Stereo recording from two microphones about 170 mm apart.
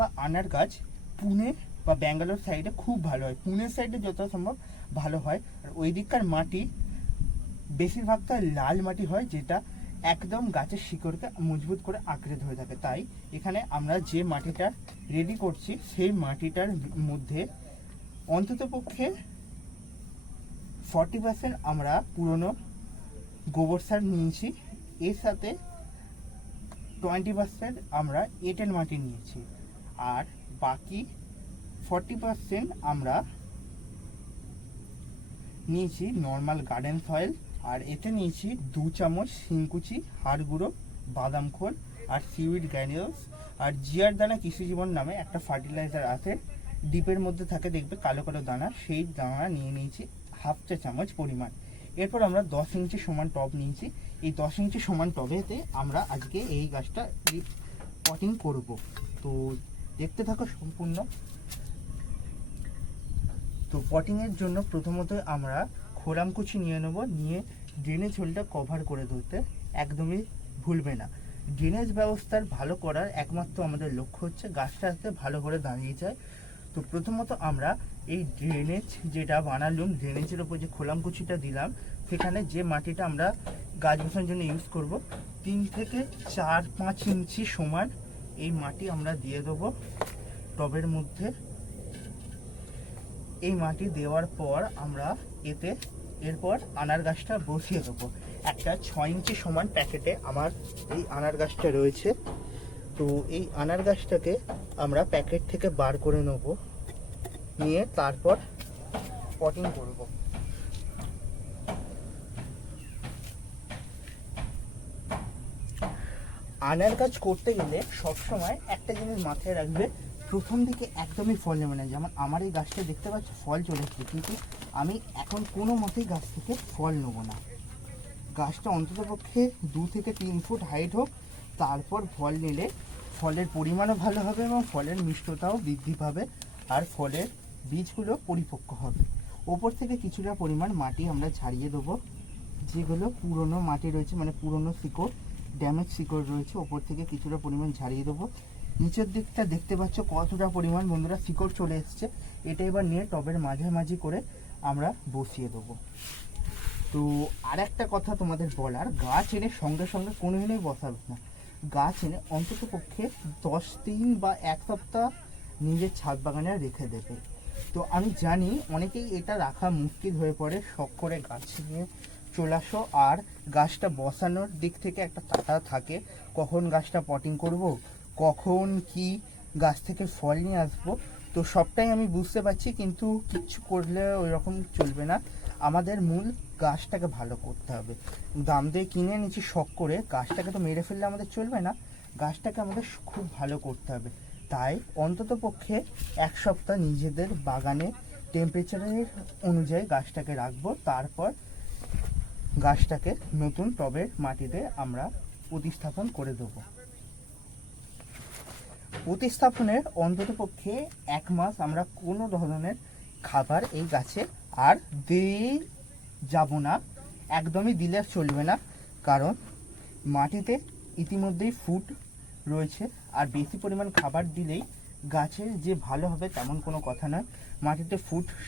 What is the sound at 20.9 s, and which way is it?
Speech, 25° left (ahead or behind).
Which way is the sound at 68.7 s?
10° left (ahead or behind).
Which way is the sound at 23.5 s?
25° left (ahead or behind).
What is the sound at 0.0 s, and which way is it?
Speech, 25° left (ahead or behind).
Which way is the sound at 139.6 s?
25° left (ahead or behind).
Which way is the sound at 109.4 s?
15° left (ahead or behind).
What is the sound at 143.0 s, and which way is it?
Speech, 20° left (ahead or behind).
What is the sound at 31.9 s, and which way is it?
Speech, 30° left (ahead or behind).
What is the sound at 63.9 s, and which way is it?
Speech, 20° left (ahead or behind).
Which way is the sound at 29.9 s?
25° left (ahead or behind).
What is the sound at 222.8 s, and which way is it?
Speech, 5° left (ahead or behind).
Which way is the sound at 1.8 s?
30° left (ahead or behind).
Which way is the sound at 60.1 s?
25° left (ahead or behind).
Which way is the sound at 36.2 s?
25° left (ahead or behind).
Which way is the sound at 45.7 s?
30° left (ahead or behind).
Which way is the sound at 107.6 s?
5° right (ahead or behind).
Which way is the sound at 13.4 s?
25° left (ahead or behind).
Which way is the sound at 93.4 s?
10° left (ahead or behind).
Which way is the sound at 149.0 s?
25° left (ahead or behind).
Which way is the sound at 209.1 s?
15° left (ahead or behind).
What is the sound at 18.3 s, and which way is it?
Speech, 25° left (ahead or behind).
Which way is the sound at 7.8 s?
25° left (ahead or behind).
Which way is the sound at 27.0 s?
25° left (ahead or behind).